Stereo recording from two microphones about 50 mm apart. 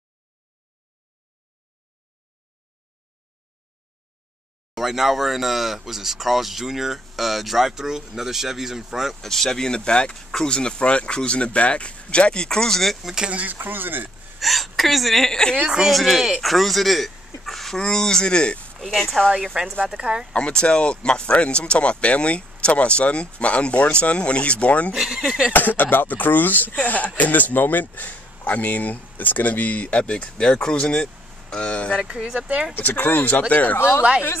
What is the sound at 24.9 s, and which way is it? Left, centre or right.
Speech, centre.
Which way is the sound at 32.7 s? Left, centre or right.
Left.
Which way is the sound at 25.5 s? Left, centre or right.
Left.